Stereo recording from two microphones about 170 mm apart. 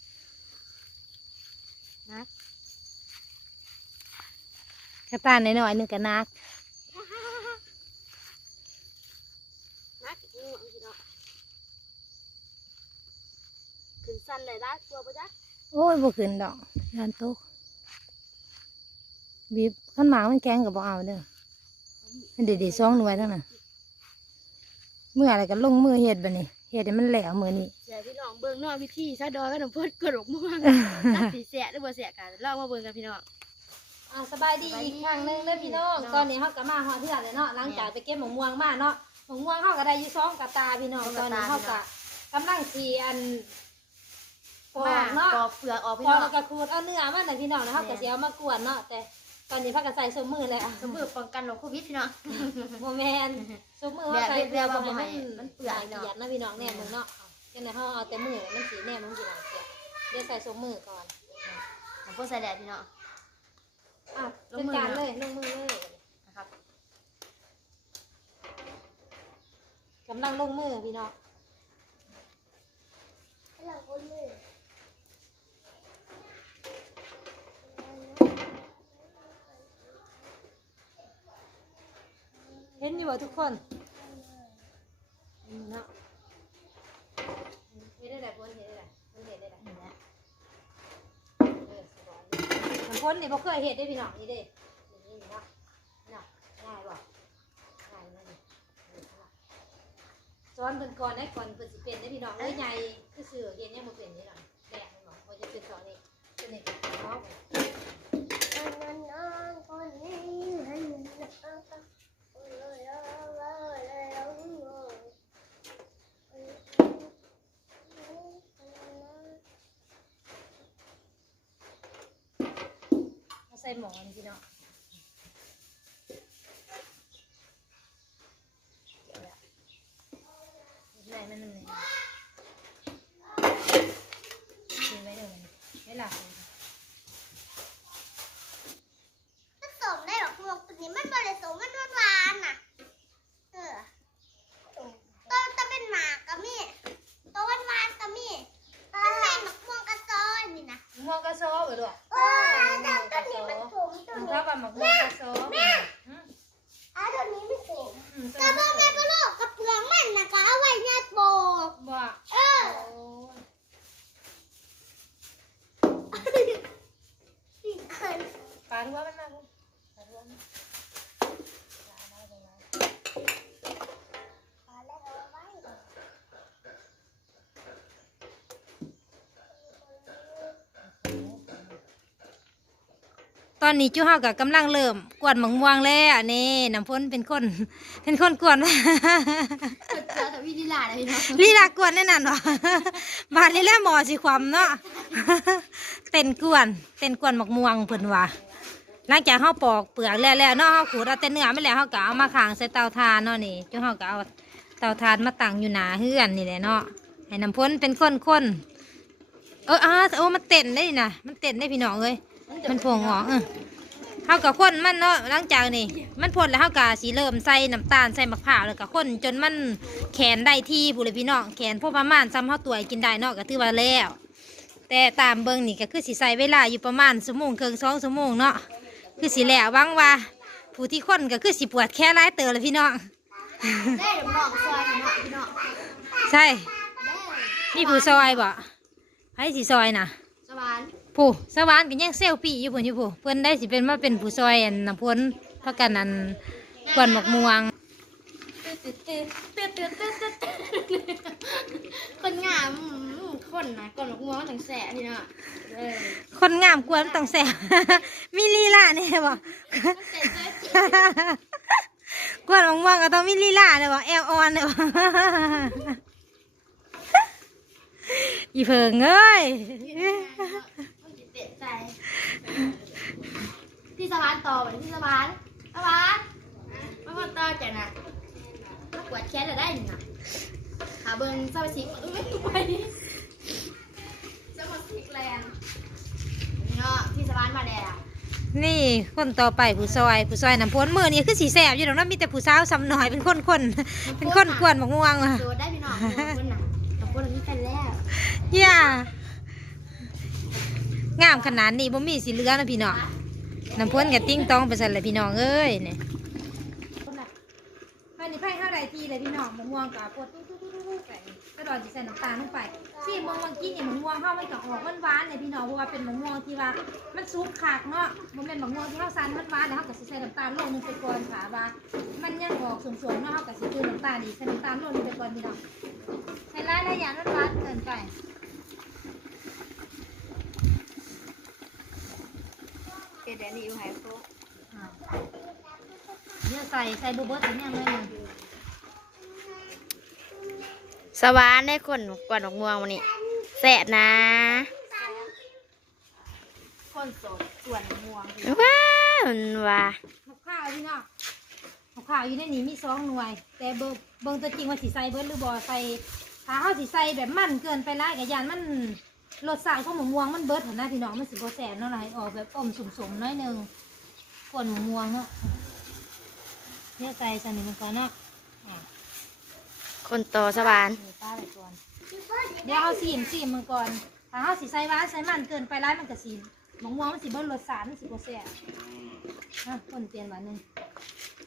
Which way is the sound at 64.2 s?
25° right (ahead or behind).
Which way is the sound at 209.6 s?
Centre (ahead or behind).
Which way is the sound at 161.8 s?
15° right (ahead or behind).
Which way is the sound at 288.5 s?
Centre (ahead or behind).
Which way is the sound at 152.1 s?
10° left (ahead or behind).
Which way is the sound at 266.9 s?
10° right (ahead or behind).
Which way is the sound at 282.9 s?
10° right (ahead or behind).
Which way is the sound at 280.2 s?
25° right (ahead or behind).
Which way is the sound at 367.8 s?
35° left (ahead or behind).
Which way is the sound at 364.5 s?
10° left (ahead or behind).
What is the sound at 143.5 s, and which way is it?
Babbling, centre (ahead or behind).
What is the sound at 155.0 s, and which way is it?
Children playing, 15° right (ahead or behind).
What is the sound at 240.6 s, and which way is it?
A child's voice, 5° right (ahead or behind).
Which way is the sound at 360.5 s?
Centre (ahead or behind).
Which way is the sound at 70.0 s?
25° right (ahead or behind).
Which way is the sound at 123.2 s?
15° right (ahead or behind).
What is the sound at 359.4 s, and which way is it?
Speech, 15° left (ahead or behind).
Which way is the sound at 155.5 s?
10° left (ahead or behind).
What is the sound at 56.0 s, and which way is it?
Speech, 30° right (ahead or behind).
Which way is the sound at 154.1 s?
15° right (ahead or behind).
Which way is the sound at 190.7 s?
Centre (ahead or behind).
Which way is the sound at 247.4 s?
Centre (ahead or behind).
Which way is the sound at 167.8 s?
Centre (ahead or behind).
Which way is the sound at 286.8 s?
15° left (ahead or behind).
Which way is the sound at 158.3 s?
20° right (ahead or behind).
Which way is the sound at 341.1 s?
Centre (ahead or behind).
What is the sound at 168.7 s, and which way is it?
A woman's voice, 15° right (ahead or behind).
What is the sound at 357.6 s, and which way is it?
A woman's voice, 10° left (ahead or behind).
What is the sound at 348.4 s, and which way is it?
A child's voice, 10° left (ahead or behind).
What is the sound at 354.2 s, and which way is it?
Speech, 20° left (ahead or behind).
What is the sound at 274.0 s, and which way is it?
A woman's voice, 15° left (ahead or behind).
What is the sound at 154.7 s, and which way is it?
Children playing, 10° left (ahead or behind).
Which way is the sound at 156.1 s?
15° right (ahead or behind).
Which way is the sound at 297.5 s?
15° left (ahead or behind).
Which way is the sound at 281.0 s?
15° left (ahead or behind).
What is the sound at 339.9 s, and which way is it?
Music, 5° left (ahead or behind).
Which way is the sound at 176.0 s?
60° left (ahead or behind).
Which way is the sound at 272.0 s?
10° right (ahead or behind).